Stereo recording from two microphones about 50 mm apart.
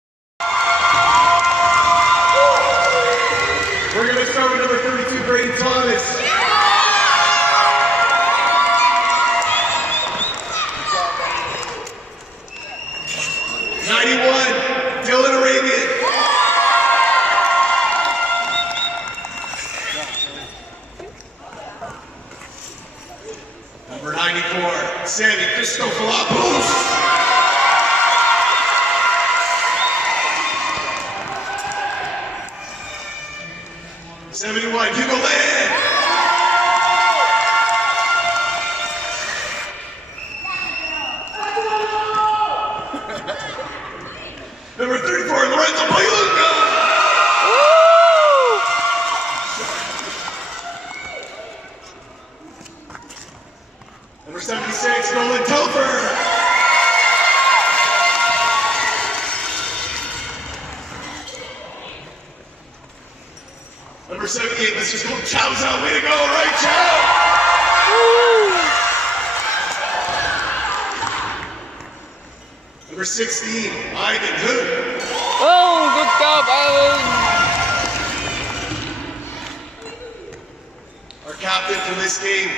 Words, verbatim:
We're going to start with number thirty-two, Brady Thomas. ninety-one, Dylan Arabian. Number ninety-four, Sammy Christopoulos. seventy-one, Hugo Land. Number thirty-four, Lorenzo Pagliuca. Number seventy-six, Nolan Telfer. Number seventy-eight, let's just go Chow's out. Way to go, right, Chow? Number sixteen, Ivan Hu. Oh, good job, Ivan. Our captain for this game,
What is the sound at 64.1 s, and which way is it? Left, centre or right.
A man's voice, centre.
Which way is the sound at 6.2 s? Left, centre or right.
Centre.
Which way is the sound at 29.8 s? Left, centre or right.
Centre.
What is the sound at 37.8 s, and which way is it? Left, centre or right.
Run, centre.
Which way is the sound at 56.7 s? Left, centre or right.
Centre.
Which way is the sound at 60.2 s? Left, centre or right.
Centre.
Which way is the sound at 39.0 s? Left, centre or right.
Centre.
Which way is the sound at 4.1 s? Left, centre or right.
Left.